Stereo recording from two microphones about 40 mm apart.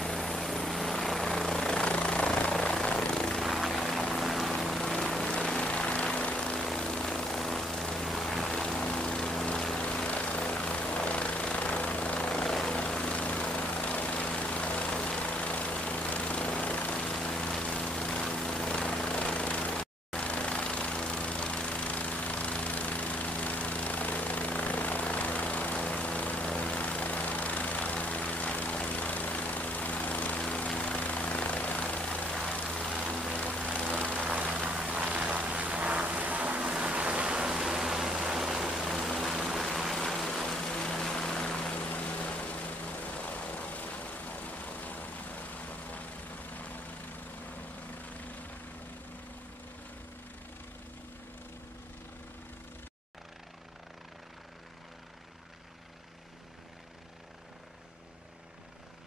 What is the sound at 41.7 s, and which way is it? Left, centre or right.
Vehicle, left.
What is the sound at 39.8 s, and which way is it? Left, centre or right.
Vehicle, centre.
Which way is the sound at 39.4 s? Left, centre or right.
Centre.